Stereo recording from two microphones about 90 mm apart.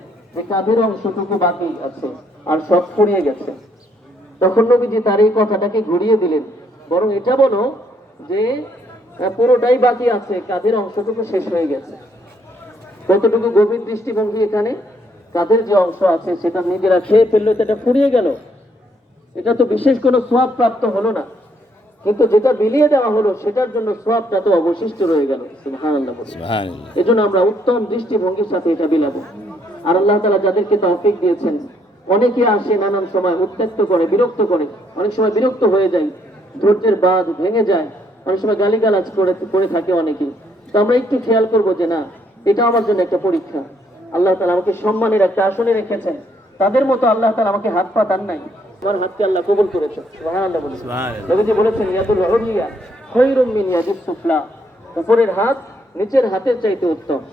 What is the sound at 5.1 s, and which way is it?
A man's voice, 50° left (ahead or behind).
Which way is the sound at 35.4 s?
55° left (ahead or behind).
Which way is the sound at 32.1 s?
70° left (ahead or behind).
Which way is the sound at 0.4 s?
45° left (ahead or behind).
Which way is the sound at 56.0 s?
40° left (ahead or behind).